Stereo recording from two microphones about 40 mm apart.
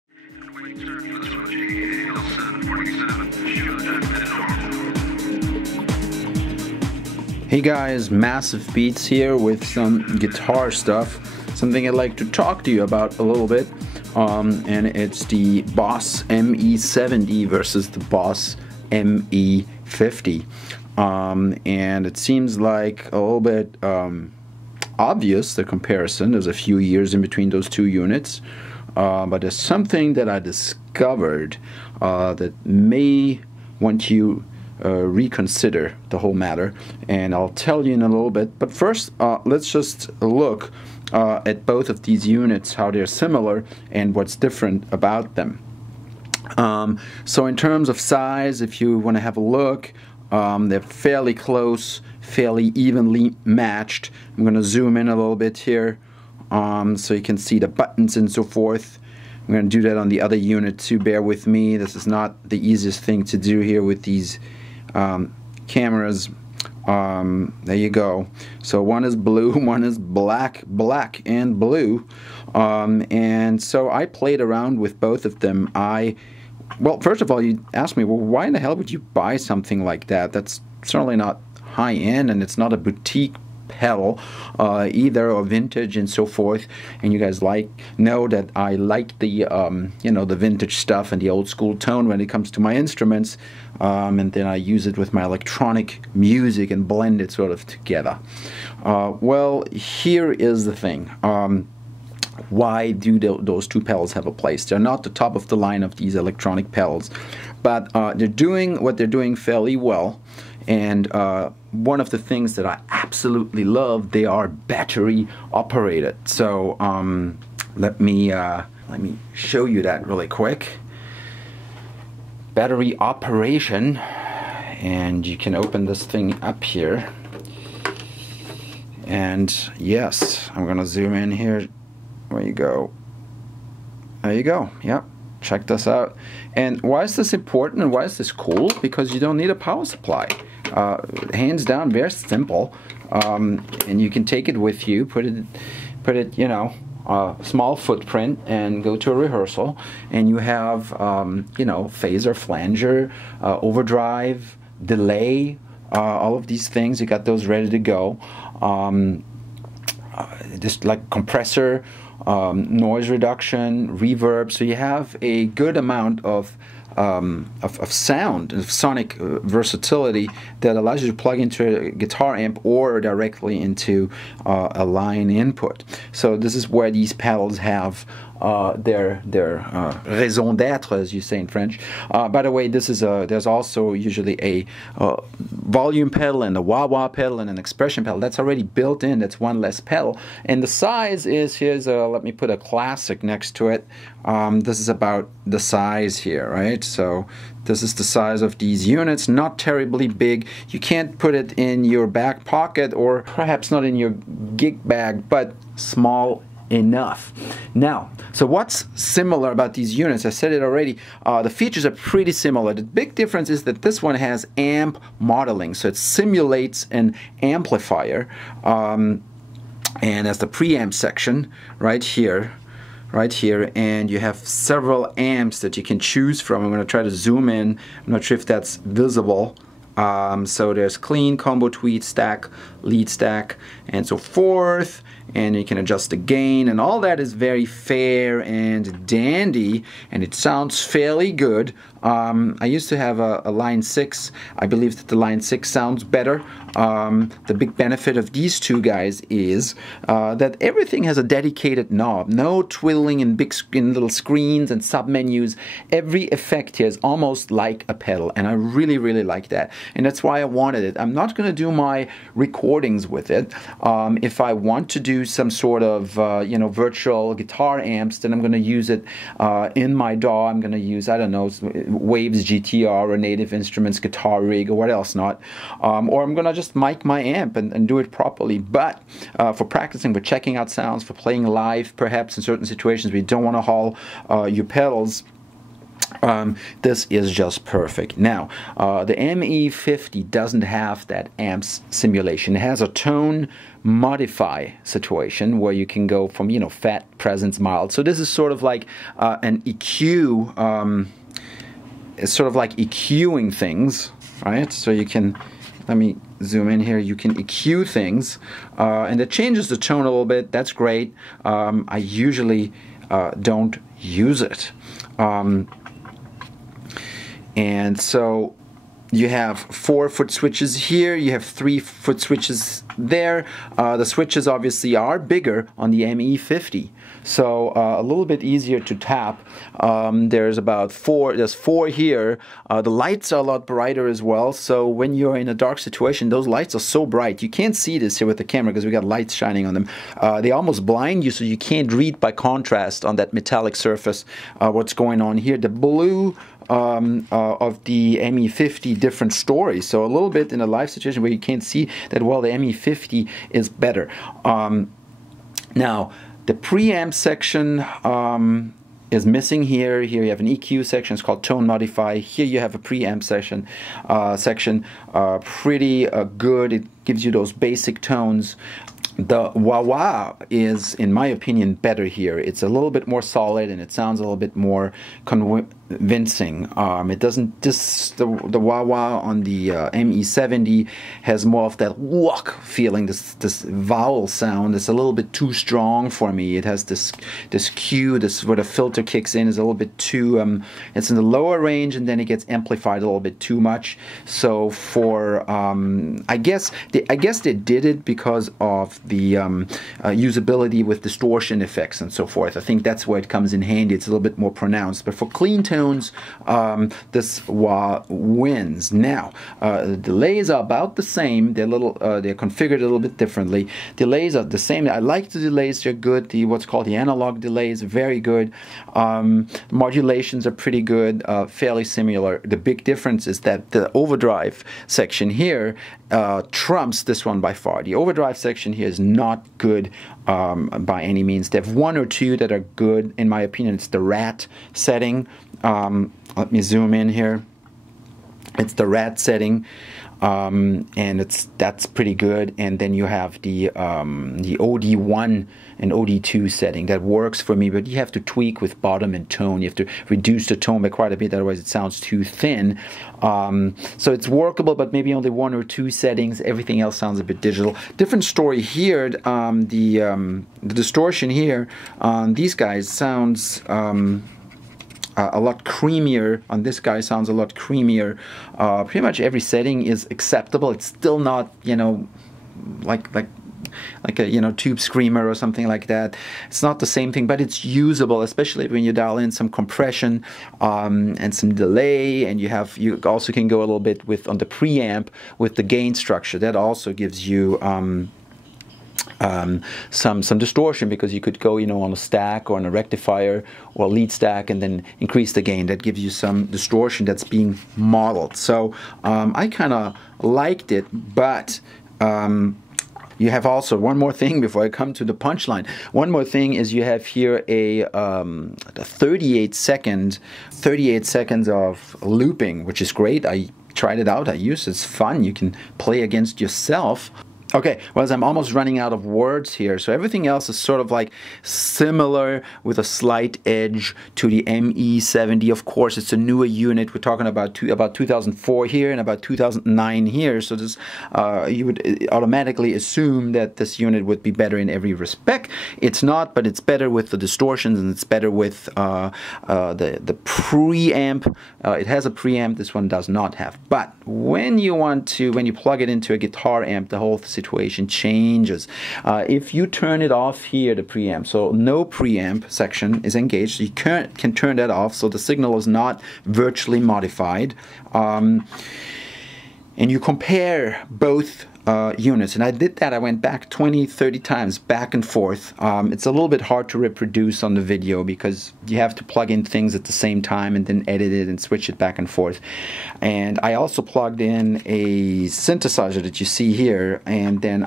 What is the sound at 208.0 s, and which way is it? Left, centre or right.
Speech, left.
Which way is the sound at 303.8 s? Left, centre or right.
Right.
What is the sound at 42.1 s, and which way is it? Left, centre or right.
Speech, right.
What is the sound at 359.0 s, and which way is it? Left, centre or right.
Speech, right.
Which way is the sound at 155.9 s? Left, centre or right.
Right.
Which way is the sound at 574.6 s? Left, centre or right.
Centre.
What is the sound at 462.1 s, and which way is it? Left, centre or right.
Speech, centre.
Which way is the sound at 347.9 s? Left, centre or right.
Right.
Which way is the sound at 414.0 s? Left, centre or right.
Right.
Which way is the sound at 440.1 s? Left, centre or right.
Right.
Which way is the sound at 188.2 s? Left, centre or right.
Right.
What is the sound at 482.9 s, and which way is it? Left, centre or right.
Speech, centre.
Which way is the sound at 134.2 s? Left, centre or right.
Right.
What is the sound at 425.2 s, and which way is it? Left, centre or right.
Speech, right.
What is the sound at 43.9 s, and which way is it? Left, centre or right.
Speech, centre.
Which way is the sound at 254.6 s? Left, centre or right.
Right.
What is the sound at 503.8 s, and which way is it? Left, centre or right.
Speech, left.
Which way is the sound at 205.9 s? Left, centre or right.
Left.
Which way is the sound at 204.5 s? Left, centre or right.
Right.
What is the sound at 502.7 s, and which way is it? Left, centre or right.
Drip, centre.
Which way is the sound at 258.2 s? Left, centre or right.
Right.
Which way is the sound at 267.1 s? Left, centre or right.
Right.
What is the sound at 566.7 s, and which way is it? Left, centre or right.
Speech, right.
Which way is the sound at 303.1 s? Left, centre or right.
Right.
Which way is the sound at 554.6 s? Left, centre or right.
Centre.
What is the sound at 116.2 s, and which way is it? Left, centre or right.
Speech, right.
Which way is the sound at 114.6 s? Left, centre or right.
Right.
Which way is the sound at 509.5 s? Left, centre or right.
Centre.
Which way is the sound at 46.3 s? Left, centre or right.
Centre.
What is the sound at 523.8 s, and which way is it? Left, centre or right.
Speech, centre.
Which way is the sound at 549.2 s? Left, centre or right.
Left.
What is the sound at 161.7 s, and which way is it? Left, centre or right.
Speech, right.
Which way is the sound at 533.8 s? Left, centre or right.
Centre.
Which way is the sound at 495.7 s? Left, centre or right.
Centre.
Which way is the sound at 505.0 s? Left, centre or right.
Centre.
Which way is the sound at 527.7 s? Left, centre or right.
Right.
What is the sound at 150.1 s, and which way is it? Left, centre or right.
Speech, right.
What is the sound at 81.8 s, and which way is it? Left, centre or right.
Speech, centre.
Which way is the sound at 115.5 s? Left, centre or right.
Right.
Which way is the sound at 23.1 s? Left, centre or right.
Centre.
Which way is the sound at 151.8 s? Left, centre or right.
Right.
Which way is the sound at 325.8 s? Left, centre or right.
Right.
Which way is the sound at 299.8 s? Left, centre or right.
Right.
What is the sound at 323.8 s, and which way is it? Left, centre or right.
Speech, centre.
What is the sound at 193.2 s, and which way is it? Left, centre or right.
Speech, centre.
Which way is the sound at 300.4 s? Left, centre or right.
Right.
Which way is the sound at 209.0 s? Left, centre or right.
Centre.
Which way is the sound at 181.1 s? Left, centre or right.
Right.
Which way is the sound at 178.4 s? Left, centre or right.
Left.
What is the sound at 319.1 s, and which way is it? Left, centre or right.
Speech, centre.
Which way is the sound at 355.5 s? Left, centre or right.
Centre.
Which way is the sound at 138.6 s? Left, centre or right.
Right.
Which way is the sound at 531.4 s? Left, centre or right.
Centre.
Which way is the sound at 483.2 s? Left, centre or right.
Left.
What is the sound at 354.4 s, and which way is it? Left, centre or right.
Speech, centre.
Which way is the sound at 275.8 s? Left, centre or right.
Centre.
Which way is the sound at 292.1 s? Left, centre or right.
Right.